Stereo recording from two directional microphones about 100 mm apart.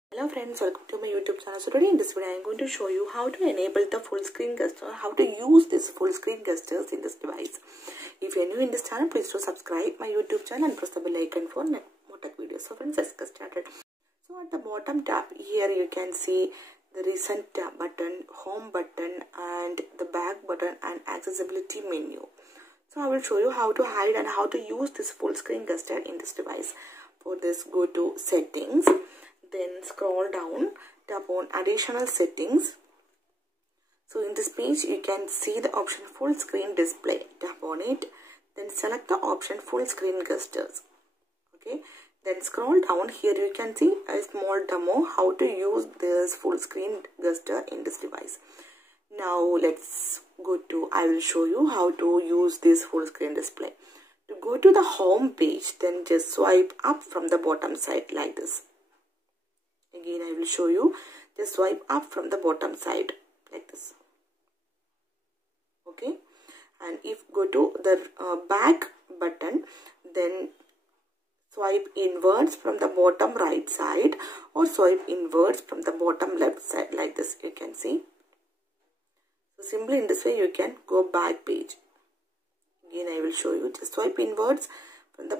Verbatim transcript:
Hello friends, welcome to my YouTube channel. So today in this video I am going to show you how to enable the full screen gesture, how to use this full screen gestures in this device. If you are new in this channel, please do subscribe my YouTube channel and press the bell icon for more tech videos. So friends, let's get started. So at the bottom tab here you can see the recent tab button, home button and the back button and accessibility menu. So I will show you how to hide and how to use this full screen gesture in this device. For this, go to settings. Then scroll down, tap on additional settings. So in this page you can see the option full screen display. Tap on it, then select the option full screen gestures. Okay, then scroll down. Here you can see a small demo how to use this full screen gesture in this device. Now let's go to, I will show you how to use this full screen display. To go to the home page, then just swipe up from the bottom side like this. Again I will show you, just swipe up from the bottom side like this. Okay, and if go to the uh, back button, then swipe inwards from the bottom right side or swipe inwards from the bottom left side like this, you can see. So simply in this way you can go back page. Again I will show you, just swipe inwards from the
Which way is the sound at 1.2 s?
50° right (ahead or behind).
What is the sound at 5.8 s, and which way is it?
Speech, 40° right (ahead or behind).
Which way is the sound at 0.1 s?
10° right (ahead or behind).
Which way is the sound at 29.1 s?
15° right (ahead or behind).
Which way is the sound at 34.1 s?
35° right (ahead or behind).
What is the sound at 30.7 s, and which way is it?
Speech, 25° right (ahead or behind).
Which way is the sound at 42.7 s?
30° right (ahead or behind).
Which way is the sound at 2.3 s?
Centre (ahead or behind).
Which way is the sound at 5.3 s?
60° right (ahead or behind).